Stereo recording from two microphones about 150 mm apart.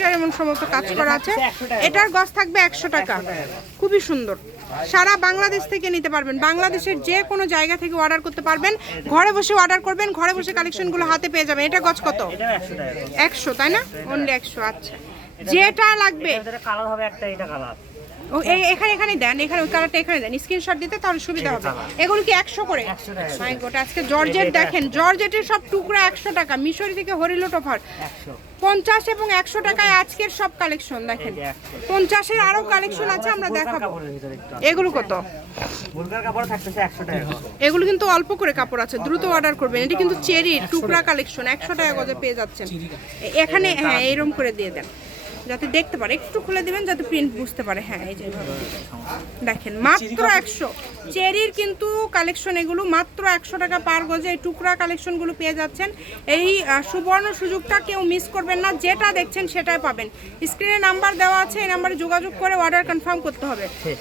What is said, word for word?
এমন সমস্ত কাজ করা আছে। এটার গজ থাকবে একশো টাকা। খুবই সুন্দর, সারা বাংলাদেশ থেকে নিতে পারবেন, বাংলাদেশের যে কোনো জায়গা থেকে অর্ডার করতে পারবেন। ঘরে বসে অর্ডার করবেন, ঘরে বসে কালেকশনগুলো হাতে পেয়ে যাবেন। এটা গজ কত? একশো, তাই না? অনলি একশো। আচ্ছা, যেটা লাগবে কালার হবে একটা, এটা কালার ও এখানে এখানে দেন, এখানে ওই কালারটা এখানে দেন, স্ক্রিনশট দিতে তাহলে সুবিধা হবে। এগুলো কি একশো করে? মাই গড, আজকে জর্জেট দেখেন, জর্জেটের সব টুকরা একশো টাকা। মিশরি থেকে হরিলোট অফার পঞ্চাশ এবং একশো টাকায় আজকের সব কালেকশন দেখেন। পঞ্চাশের আরো কালেকশন আছে, আমরা দেখাবো। এগুলো কত? এগুলো কিন্তু অল্প করে কাপড় আছে, দ্রুত অর্ডার করবেন। এটা কিন্তু চেরির টুকরা কালেকশন, একশো টাকা গজে পেয়ে যাচ্ছেন। এখানে হ্যাঁ এরকম করে দিয়ে দেন যাতে দেখতে পারে, একটু খুলে দিবেন যাতে প্রিন্ট বুঝতে পারে। হ্যাঁ এই যে দেখেন, মাত্র একশো। চেরির কিন্তু কালেকশন এগুলো মাত্র একশো টাকা পার গজে এই টুকরা কালেকশনগুলো পেয়ে যাচ্ছেন। এই সুবর্ণ সুযোগটা কেউ মিস করবেন না, যেটা দেখছেন সেটাই পাবেন। স্ক্রিনে নাম্বার দেওয়া আছে, এই নাম্বারে যোগাযোগ করে অর্ডার কনফার্ম করতে হবে।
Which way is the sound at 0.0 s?
5° right (ahead or behind).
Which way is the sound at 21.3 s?
Centre (ahead or behind).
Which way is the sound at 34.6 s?
5° left (ahead or behind).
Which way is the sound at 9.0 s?
5° left (ahead or behind).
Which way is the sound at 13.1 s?
Centre (ahead or behind).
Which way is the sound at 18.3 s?
10° right (ahead or behind).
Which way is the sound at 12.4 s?
30° left (ahead or behind).